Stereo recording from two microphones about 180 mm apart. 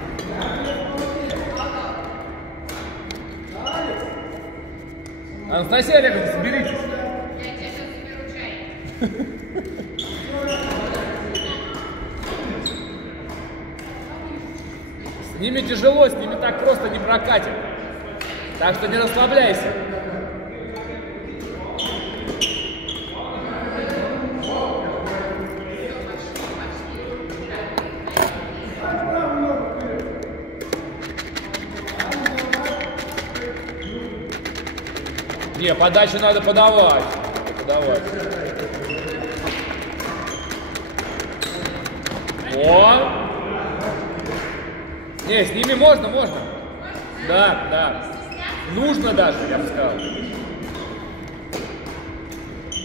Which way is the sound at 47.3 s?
70° right (ahead or behind).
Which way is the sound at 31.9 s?
80° right.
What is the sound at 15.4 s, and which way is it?
A man's voice, 70° right (ahead or behind).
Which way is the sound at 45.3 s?
70° right (ahead or behind).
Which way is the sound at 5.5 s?
70° right (ahead or behind).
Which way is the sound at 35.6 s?
75° right (ahead or behind).